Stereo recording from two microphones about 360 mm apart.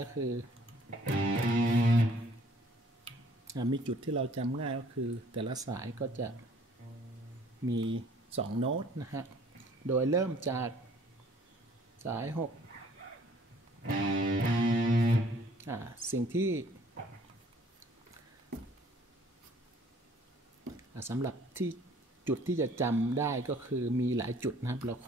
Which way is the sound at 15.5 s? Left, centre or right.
Centre.